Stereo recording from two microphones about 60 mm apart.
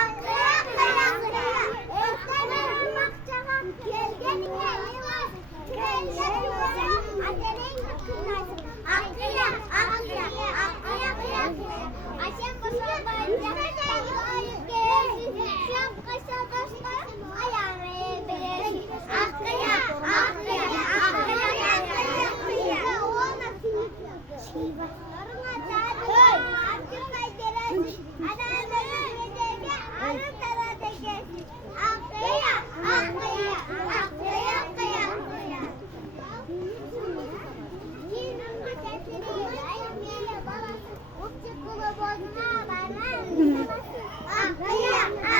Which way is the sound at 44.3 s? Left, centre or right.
Left.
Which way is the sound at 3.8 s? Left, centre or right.
Left.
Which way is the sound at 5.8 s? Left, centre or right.
Left.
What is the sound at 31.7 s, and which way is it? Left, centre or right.
Children playing, left.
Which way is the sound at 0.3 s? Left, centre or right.
Left.